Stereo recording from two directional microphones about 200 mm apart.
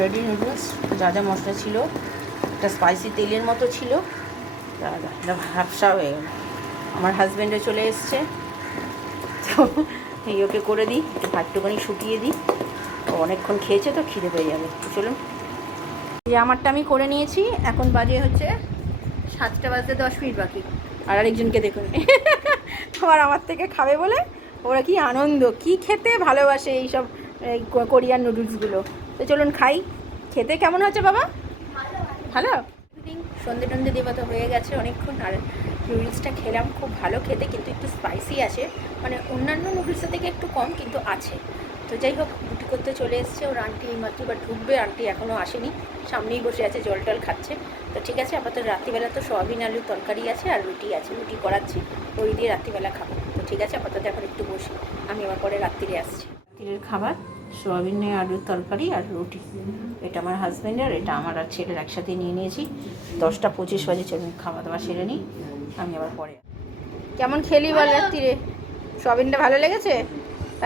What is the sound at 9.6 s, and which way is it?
A woman's voice, 15° right (ahead or behind).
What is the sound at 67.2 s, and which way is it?
Speech, centre (ahead or behind).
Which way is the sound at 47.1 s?
Centre (ahead or behind).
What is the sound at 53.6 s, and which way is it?
Speech, centre (ahead or behind).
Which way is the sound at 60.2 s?
10° right (ahead or behind).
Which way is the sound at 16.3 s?
15° right (ahead or behind).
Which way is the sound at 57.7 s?
5° right (ahead or behind).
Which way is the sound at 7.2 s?
10° right (ahead or behind).